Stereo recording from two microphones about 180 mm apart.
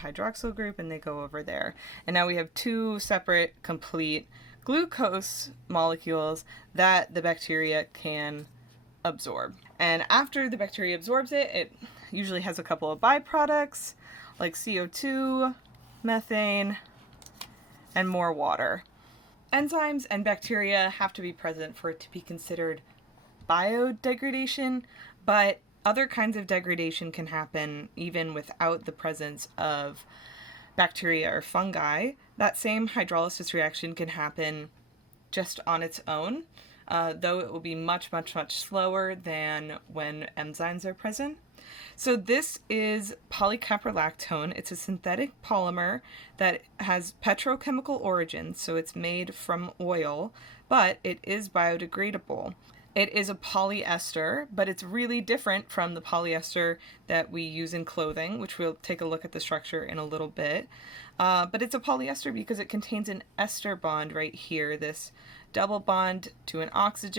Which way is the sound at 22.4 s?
30° right (ahead or behind).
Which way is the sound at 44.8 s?
30° right (ahead or behind).